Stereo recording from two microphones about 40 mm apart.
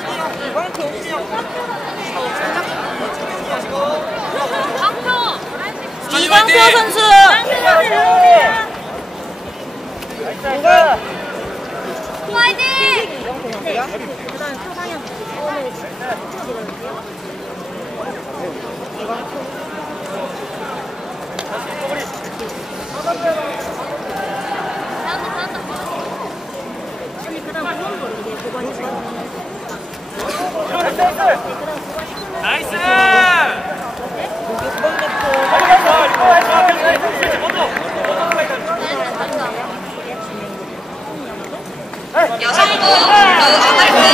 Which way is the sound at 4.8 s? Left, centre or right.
Right.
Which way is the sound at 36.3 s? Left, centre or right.
Right.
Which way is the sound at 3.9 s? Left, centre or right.
Centre.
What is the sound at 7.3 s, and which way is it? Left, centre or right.
Chatter, left.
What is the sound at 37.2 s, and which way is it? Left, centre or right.
Run, right.